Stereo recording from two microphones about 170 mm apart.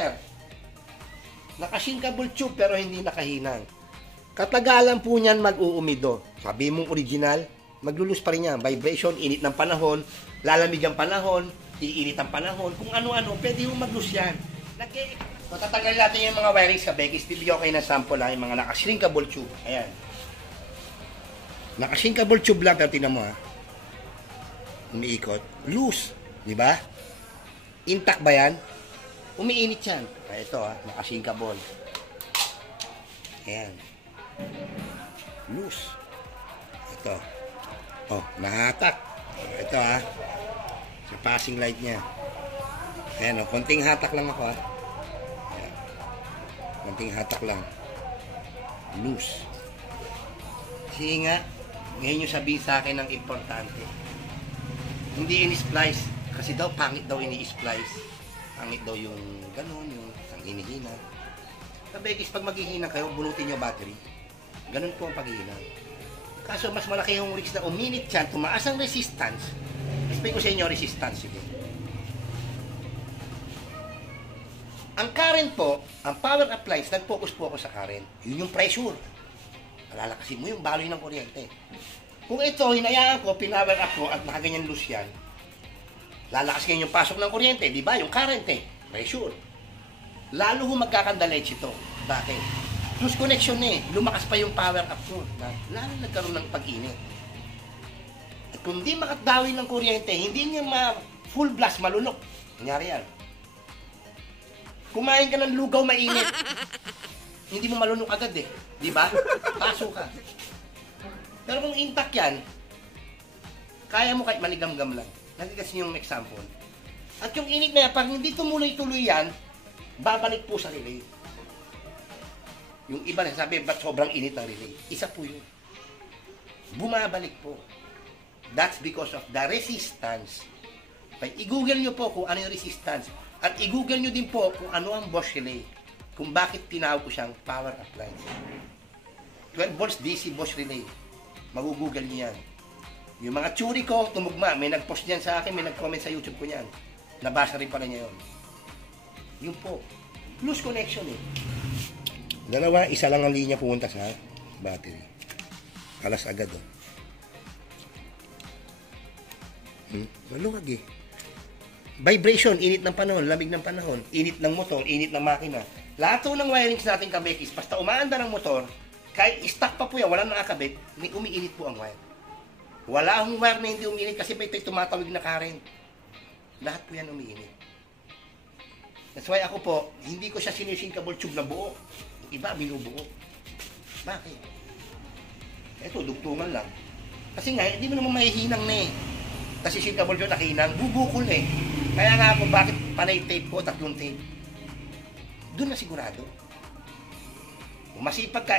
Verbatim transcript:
Naka-shinkable tube pero hindi nakahinang. Katagalan po niyan mag-uumido. Sabi mong original, maglulus pa rin yan. Vibration, init ng panahon, lalamig ang panahon, iinit ang panahon, kung ano-ano, pwede yung maglus yan. So, tatanggalin natin yung mga wirings ka, Bekis. Bibigyan ko kayo ng sample lang, yung mga naka-shrinkable tube. Ayan. Naka-shrinkable tube lang, pero tingnan mo ha. Umiikot. Loose. Diba? Intact ba yan? Umiinit yan. Ito ha, naka-shrinkable. Ayan. Loose. Ito. Oh, nahatak. Ito ha. Sa passing light niya. Ayan o, konting hatak lang ako ha. Ayan. Konting hatak lang. Loose. Kasi nga, ngayon yung sabihin sa akin ng importante. Hindi in-splice. Kasi daw, pangit daw ini-splice. Pangit daw yung ganun, yung ang hinihina. Kabekis, pag maghihina kayo, bunutin yung battery. Ganun po ang paghihina. Kaso mas malaki yung risk na uminit yan, tumaas ang resistance. Explain ko sa inyo resistance. Sige. Ang current po, ang power appliance, nag-focus po ako sa current. Yun yung pressure. Alalakasin mo yung baloy ng kuryente. Kung ito, hinayaan ko, pinower up ko at nakaganyan loose yan, lalakas ngayon yung pasok ng kuryente, di ba? Yung current eh, pressure. Lalo ho magkakandalage ito. Bakit? Loose connection eh, lumakas pa yung power up ko. Lalo nagkaroon ng pag-init. At kung di makadawi ng kuryente, hindi niya ma full blast malunok. Nangyari yan. Kumain ka ng lugaw mainit. Hindi mo malunok agad eh. Di ba? Paso ka. Pero kung intact yan, kaya mo kahit maligamgam lang. Natigas niyo yung example. At yung init na yan, pag hindi tumuloy-tuloy yan, babalik po sa relay. Yung iba na sabi, ba't sobrang init ng relay? Isa po yun. Bumabalik po. That's because of the resistance. I-google nyo po kung ano yung resistance. At i-google nyo din po kung ano ang Bosch relay. Kung bakit tinawag ko siyang power appliance. twelve volts D C Bosch relay. Mag-google nyo yan. Yung mga tsuri ko, tumugma. May nag-post niyan sa akin, may nag-comment sa YouTube ko niyan. Nabasa rin pala niya yun. Yun po. Loose connection eh. Dalawa, isa lang ang linya pumunta sa battery. Alas agad oh. Hmm? Maluwag eh. Vibration, init ng panahon, lamig ng panahon, init ng motor, init ng makina. Lahat ng wirings natin kabekis, basta umaanda ng motor, kahit stuck pa po yan, wala nang akabit, may umiinit po ang wire. Wala akong wire na hindi umiinit kasi may tumatawid na current. Lahat po yan umiinit. That's why ako po, hindi ko siya sinisinkable tube na buo. Iba, binubuo. Bakit? Ito, dugtungan lang. Kasi nga, hindi mo naman mahihinang na eh. Kasi sinkable tube nakahinang, bubukol eh. Kaya nga ako, bakit panay tape ko, tatlong tape? Doon na sigurado. Kung masipag ka,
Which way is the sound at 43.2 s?
85° left.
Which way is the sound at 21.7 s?
60° left (ahead or behind).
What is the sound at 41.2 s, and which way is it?
A man's voice, 90° left.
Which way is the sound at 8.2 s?
5° right (ahead or behind).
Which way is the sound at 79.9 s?
25° left (ahead or behind).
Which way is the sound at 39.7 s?
90° left.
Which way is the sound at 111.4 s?
20° left (ahead or behind).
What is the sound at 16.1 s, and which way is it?
Speech, 20° left (ahead or behind).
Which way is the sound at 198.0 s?
15° left (ahead or behind).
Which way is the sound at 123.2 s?
20° left (ahead or behind).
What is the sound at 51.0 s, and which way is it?
Speech, 65° left (ahead or behind).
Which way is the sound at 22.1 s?
75° left (ahead or behind).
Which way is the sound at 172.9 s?
20° left (ahead or behind).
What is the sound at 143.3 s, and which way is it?
Speech, 15° left (ahead or behind).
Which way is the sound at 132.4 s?
25° left (ahead or behind).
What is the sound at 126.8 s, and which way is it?
A man's voice, 20° left (ahead or behind).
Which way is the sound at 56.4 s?
25° left (ahead or behind).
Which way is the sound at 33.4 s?
50° left (ahead or behind).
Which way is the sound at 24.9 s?
90° left.